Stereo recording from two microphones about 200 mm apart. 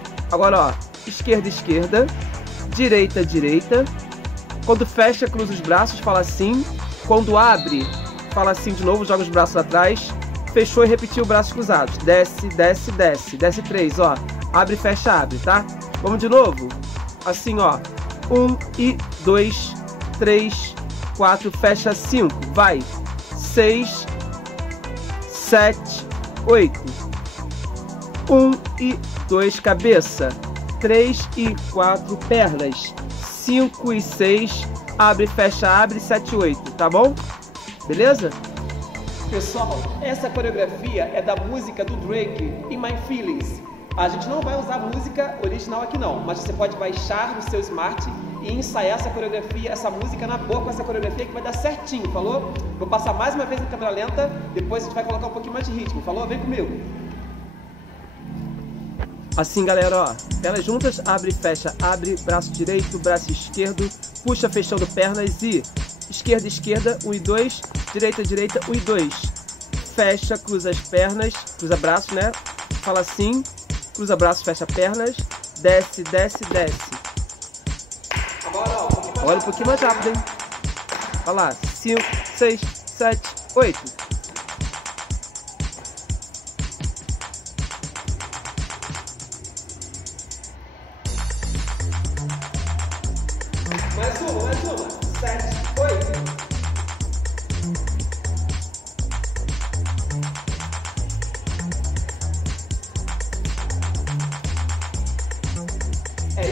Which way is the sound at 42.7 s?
5° left (ahead or behind).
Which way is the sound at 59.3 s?
15° left (ahead or behind).